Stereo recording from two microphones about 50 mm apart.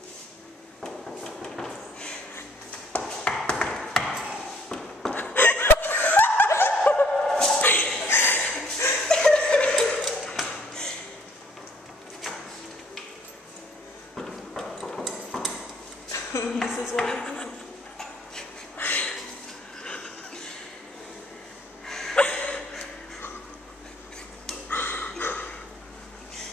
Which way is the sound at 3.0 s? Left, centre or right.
Centre.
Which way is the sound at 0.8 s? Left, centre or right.
Centre.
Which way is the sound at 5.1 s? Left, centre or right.
Left.